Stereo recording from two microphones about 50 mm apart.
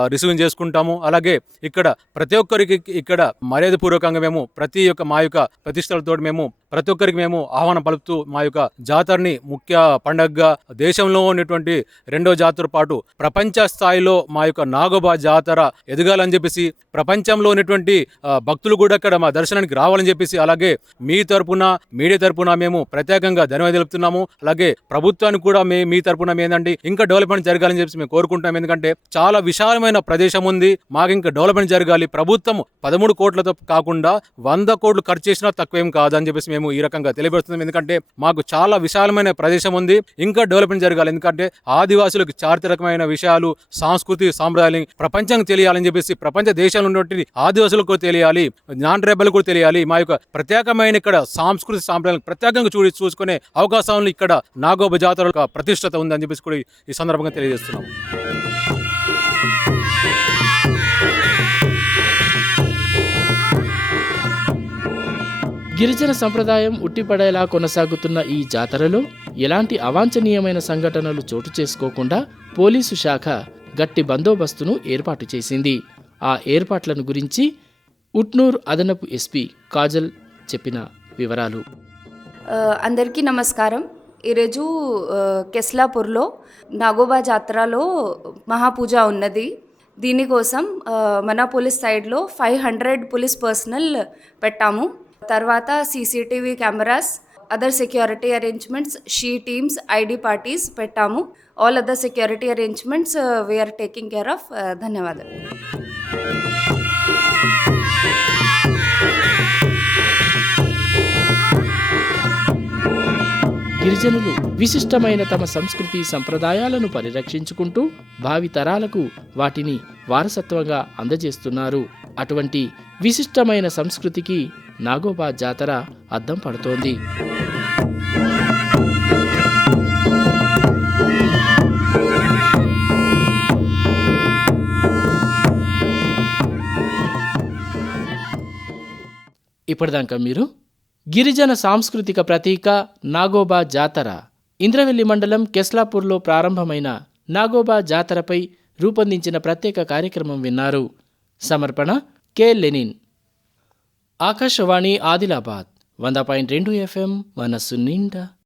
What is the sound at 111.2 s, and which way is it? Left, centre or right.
Music, right.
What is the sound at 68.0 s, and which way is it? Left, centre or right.
A woman's voice, centre.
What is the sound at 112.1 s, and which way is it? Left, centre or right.
Music, right.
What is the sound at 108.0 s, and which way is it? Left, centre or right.
Music, left.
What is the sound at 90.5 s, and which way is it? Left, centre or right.
A woman's voice, centre.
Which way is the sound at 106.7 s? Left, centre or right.
Right.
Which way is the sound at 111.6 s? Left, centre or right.
Right.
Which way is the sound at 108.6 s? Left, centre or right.
Right.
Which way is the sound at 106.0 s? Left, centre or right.
Left.